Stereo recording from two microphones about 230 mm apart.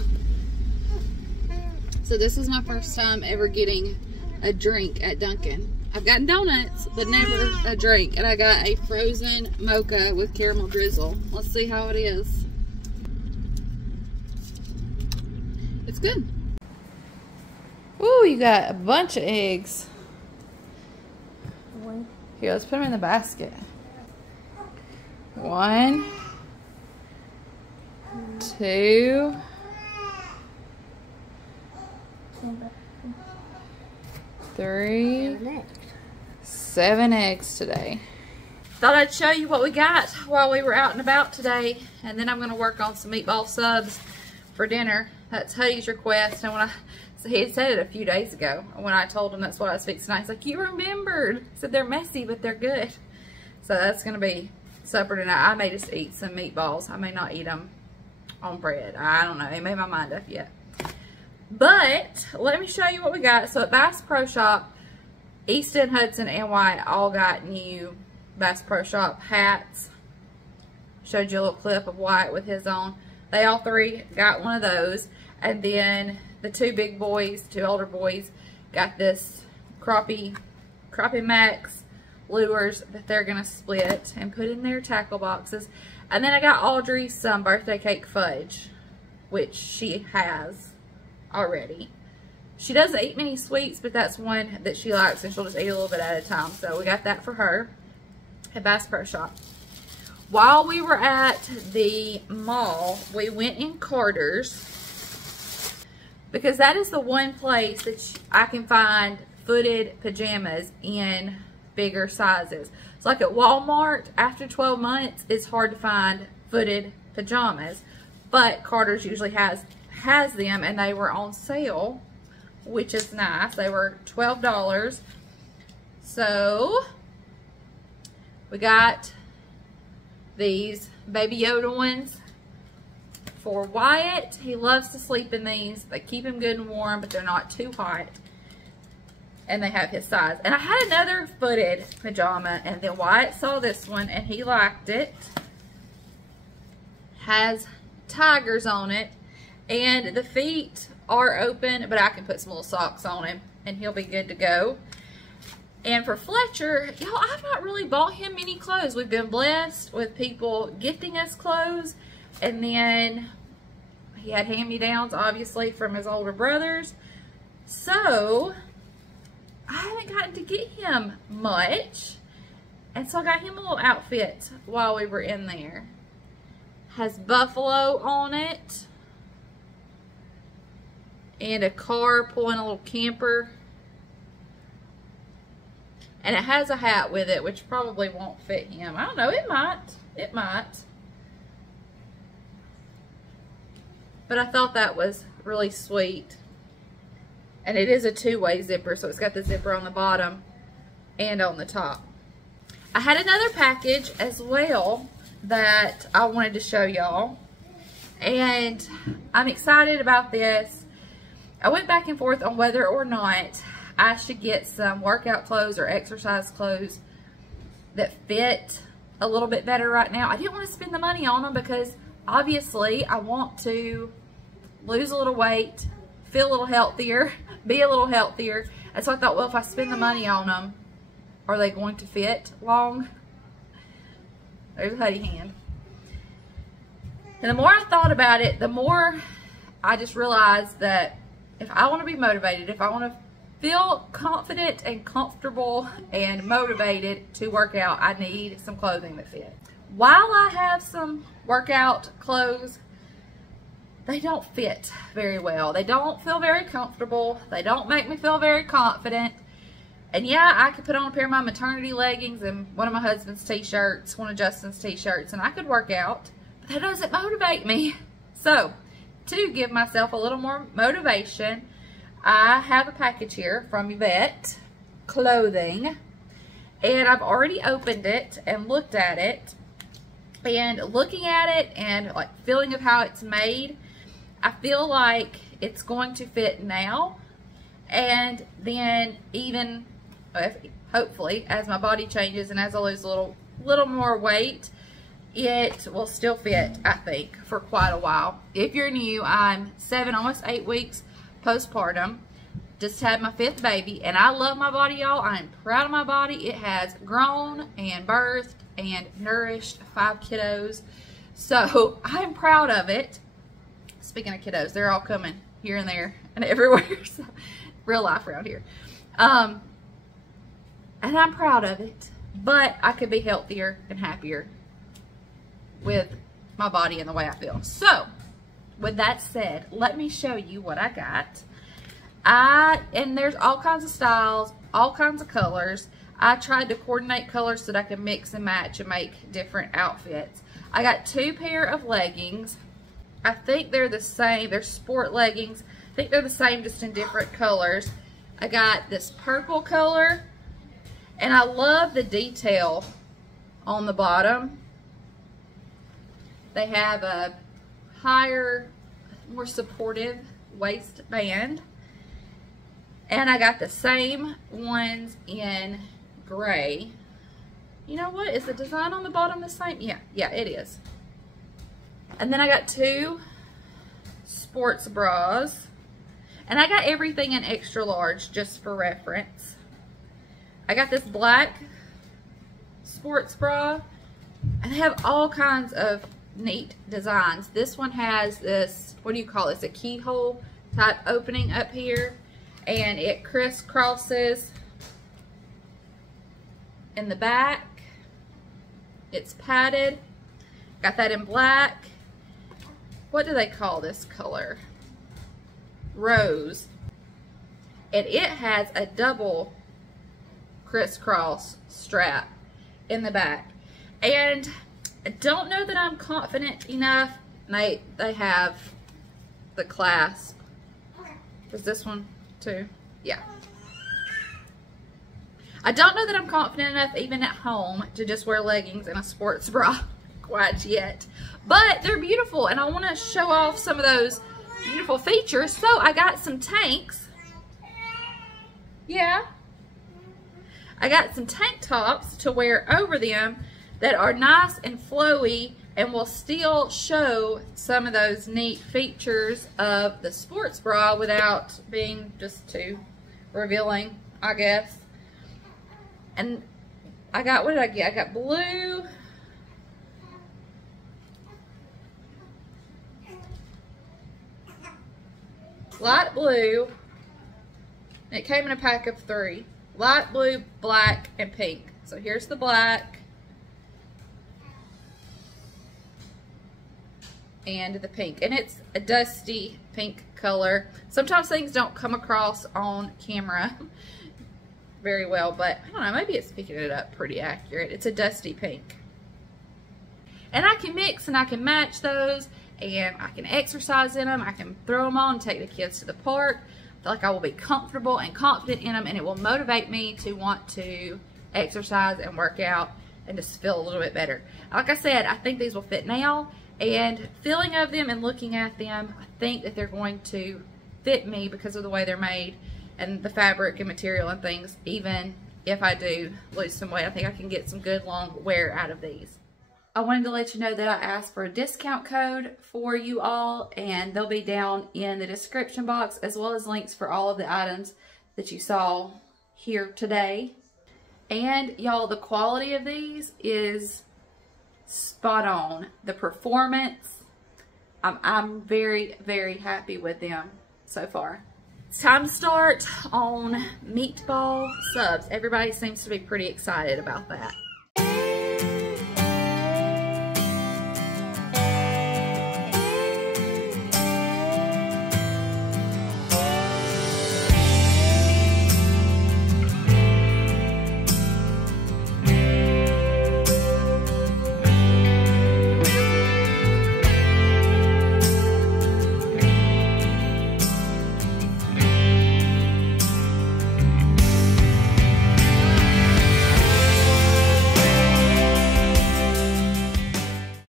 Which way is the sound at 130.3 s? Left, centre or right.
Centre.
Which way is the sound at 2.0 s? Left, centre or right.
Right.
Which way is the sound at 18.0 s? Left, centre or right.
Centre.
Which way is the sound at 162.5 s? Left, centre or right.
Centre.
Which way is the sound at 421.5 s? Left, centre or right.
Centre.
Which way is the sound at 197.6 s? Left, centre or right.
Centre.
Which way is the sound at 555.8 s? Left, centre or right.
Centre.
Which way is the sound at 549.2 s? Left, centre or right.
Centre.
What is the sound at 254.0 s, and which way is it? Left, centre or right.
A woman's voice, centre.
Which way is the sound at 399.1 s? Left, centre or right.
Centre.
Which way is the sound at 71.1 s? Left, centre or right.
Centre.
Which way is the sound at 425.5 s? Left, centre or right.
Centre.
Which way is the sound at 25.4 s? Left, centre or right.
Centre.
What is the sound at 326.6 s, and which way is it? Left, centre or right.
A woman's voice, centre.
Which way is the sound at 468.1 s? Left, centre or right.
Centre.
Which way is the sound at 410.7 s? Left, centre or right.
Centre.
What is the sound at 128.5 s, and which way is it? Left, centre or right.
A woman's voice, centre.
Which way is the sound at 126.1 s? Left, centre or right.
Centre.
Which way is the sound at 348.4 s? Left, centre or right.
Centre.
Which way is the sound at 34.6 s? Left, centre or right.
Centre.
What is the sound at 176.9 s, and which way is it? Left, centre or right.
Speech, centre.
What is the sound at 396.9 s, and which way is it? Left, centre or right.
A woman's voice, centre.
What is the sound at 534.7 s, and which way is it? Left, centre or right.
A woman's voice, centre.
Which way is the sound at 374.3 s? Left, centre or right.
Centre.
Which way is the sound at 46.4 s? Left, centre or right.
Centre.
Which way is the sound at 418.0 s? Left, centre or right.
Centre.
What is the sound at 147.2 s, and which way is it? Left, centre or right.
A woman's voice, centre.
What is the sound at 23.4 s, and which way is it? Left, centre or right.
A woman's voice, centre.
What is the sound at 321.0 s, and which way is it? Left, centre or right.
A woman's voice, centre.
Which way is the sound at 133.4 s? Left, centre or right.
Centre.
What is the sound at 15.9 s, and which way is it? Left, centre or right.
Vehicle, centre.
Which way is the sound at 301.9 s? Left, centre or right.
Centre.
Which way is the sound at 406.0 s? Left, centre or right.
Centre.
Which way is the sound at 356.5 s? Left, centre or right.
Centre.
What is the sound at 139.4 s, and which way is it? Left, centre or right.
A woman's voice, centre.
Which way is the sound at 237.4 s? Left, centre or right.
Centre.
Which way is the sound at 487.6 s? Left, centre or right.
Centre.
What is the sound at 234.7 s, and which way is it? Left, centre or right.
A woman's voice, centre.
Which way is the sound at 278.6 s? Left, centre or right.
Centre.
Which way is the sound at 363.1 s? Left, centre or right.
Centre.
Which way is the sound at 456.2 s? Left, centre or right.
Centre.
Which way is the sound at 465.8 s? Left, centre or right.
Centre.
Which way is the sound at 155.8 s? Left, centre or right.
Centre.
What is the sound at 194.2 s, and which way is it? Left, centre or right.
A woman's voice, centre.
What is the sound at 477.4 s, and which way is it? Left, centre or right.
A woman's voice, centre.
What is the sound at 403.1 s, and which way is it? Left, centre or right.
A woman's voice, centre.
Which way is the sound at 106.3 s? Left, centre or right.
Centre.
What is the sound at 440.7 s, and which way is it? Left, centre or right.
Speech, centre.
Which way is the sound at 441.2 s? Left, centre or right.
Centre.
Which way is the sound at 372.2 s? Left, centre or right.
Centre.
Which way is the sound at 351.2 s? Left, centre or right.
Centre.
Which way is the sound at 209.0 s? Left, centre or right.
Centre.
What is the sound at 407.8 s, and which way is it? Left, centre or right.
A woman's voice, centre.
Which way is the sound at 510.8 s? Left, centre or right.
Centre.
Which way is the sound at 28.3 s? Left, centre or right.
Centre.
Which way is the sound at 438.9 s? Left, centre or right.
Centre.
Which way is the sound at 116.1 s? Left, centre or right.
Centre.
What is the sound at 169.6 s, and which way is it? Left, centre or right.
A woman's voice, centre.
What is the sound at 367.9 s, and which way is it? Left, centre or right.
A woman's voice, centre.